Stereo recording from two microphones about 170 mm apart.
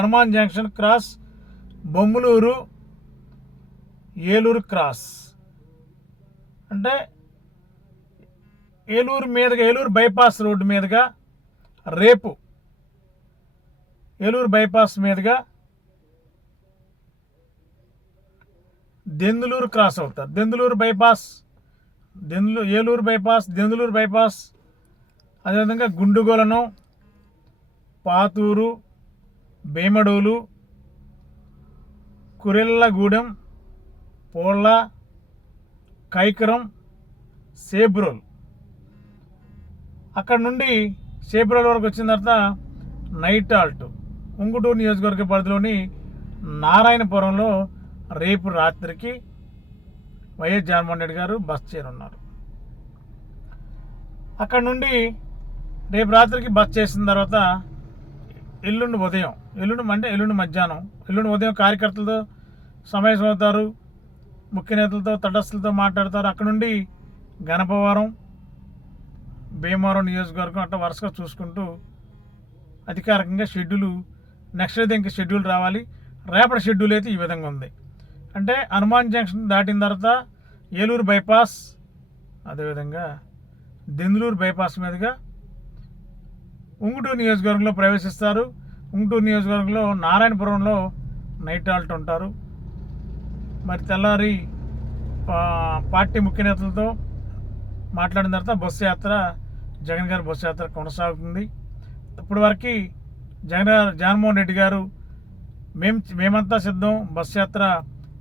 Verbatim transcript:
Hanuman junction cross, Bommaluru, Eluru cross. అంటే ఏలూరు మీదుగా, Eluru bypass road మీదుగా రేపు ఏలూరు బైపాస్ మీదుగా దెందులూరు క్రాస్ అవుతారు. Denduluru bypass, దెందులు Eluru bypass, Denduluru bypass, అదేవిధంగా గుండుగొలను, పాతూరు, భీమడోలు, కురెల్లగూడెం, పోళ్ళ, కైకరం, సేబ్రోల్. అక్కడ నుండి సేబ్రోల్ వరకు వచ్చిన తర్వాత నైట్ హాల్ట్ ఉంగుటూరు నియోజకవర్గ పరిధిలోని నారాయణపురంలో రేపు రాత్రికి వైఎస్ జగన్మోహన్ రెడ్డి గారు బస్ చేరున్నారు. అక్కడ నుండి రేపు రాత్రికి బస్ చేసిన తర్వాత ఎల్లుండి ఉదయం, ఎల్లుండి అంటే ఎల్లుండి మధ్యాహ్నం, ఎల్లుండి ఉదయం కార్యకర్తలతో సమావేశం అవుతారు, ముఖ్య నేతలతో, తటస్థులతో మాట్లాడతారు. అక్కడ నుండి గణపవరం, భీమవరం నియోజకవర్గం అట్లా వరుసగా చూసుకుంటూ అధికారికంగా షెడ్యూలు నెక్స్ట్ అయితే ఇంకా షెడ్యూల్ రావాలి. రేపటి షెడ్యూల్ అయితే ఈ విధంగా ఉంది. అంటే హనుమాన్ జంక్షన్ దాటిన తర్వాత ఏలూరు బైపాస్, అదేవిధంగా దెందులూరు బైపాస్ మీదుగా ఉంగుటూరు నియోజకవర్గంలో ప్రవేశిస్తారు. ఉంగుటూరు నియోజకవర్గంలో నారాయణపురంలో నైట్ హాల్ట్ ఉంటారు. మరి తెల్లారి పార్టీ ముఖ్య నేతలతో మాట్లాడిన తర్వాత బస్సు యాత్ర, జగన్ గారి బస్సు యాత్ర కొనసాగుతుంది. ఇప్పటి వరకు జగన్ జగన్మోహన్ రెడ్డి గారు మేము మేమంతా సిద్ధం, బస్సు యాత్ర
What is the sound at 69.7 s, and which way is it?
A man's voice, 10° left (ahead or behind).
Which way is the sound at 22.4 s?
10° left (ahead or behind).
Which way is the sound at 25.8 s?
10° left (ahead or behind).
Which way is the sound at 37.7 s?
10° left (ahead or behind).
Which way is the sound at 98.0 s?
5° left (ahead or behind).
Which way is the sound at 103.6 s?
10° left (ahead or behind).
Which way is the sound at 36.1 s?
10° left (ahead or behind).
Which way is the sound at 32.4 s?
10° left (ahead or behind).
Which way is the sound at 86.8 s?
10° left (ahead or behind).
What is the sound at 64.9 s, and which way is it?
A man's voice, 10° left (ahead or behind).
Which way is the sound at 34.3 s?
10° left (ahead or behind).